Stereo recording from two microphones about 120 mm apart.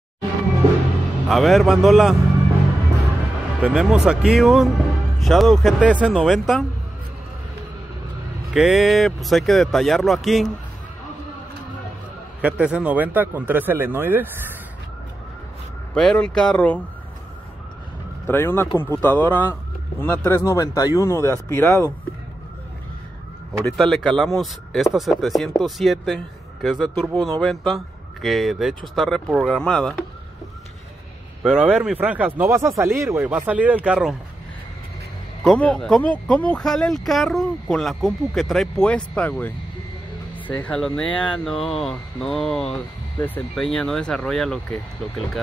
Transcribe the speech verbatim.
A ver, bandola, tenemos aquí un Shadow G T S noventa que pues hay que detallarlo aquí. G T S noventa con tres selenoides, pero el carro trae una computadora, una tres noventa y uno de aspirado. Ahorita le calamos esta setecientos siete que es de turbo noventa, que de hecho está reprogramada. Pero a ver, mi franjas, no vas a salir, güey, va a salir el carro. ¿Cómo, cómo, cómo jala el carro con la compu que trae puesta, güey? Se jalonea, no, no desempeña, no desarrolla lo que, lo que el carro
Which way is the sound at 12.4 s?
10° right (ahead or behind).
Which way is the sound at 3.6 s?
5° right (ahead or behind).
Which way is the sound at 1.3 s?
Centre (ahead or behind).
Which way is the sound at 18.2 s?
20° left (ahead or behind).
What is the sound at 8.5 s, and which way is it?
Speech, centre (ahead or behind).